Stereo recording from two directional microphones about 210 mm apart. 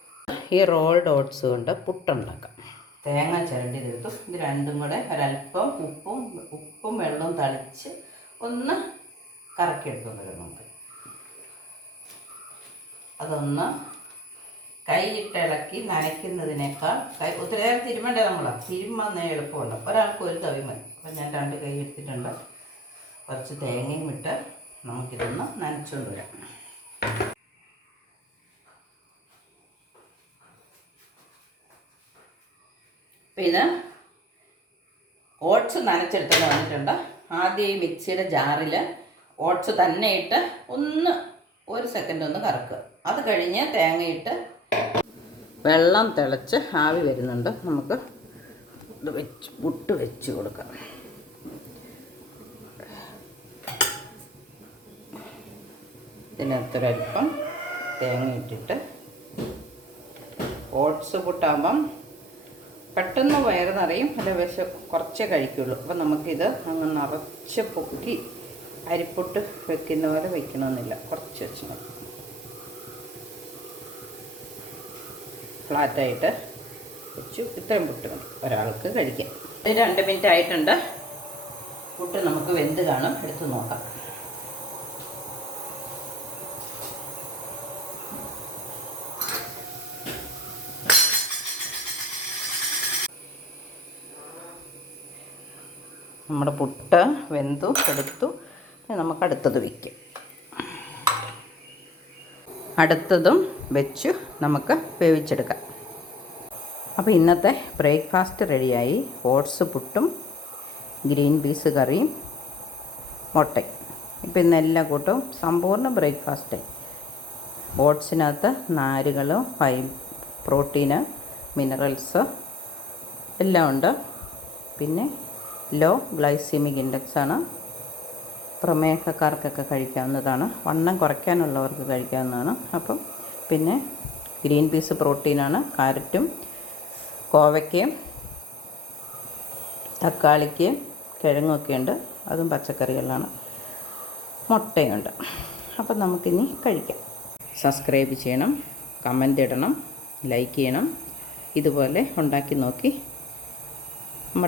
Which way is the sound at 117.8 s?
20° left (ahead or behind).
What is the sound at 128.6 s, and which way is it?
Speech, 15° left (ahead or behind).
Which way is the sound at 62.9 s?
30° right (ahead or behind).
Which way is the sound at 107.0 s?
20° left (ahead or behind).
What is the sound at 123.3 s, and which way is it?
Speech, 20° left (ahead or behind).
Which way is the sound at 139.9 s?
30° left (ahead or behind).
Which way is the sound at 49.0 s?
20° left (ahead or behind).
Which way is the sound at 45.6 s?
20° left (ahead or behind).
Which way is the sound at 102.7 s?
Centre (ahead or behind).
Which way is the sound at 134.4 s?
25° left (ahead or behind).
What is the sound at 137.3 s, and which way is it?
Speech, 25° left (ahead or behind).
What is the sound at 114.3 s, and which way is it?
Speech, 20° left (ahead or behind).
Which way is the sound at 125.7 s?
20° left (ahead or behind).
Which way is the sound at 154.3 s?
35° left (ahead or behind).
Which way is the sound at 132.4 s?
20° left (ahead or behind).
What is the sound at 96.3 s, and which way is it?
Speech, centre (ahead or behind).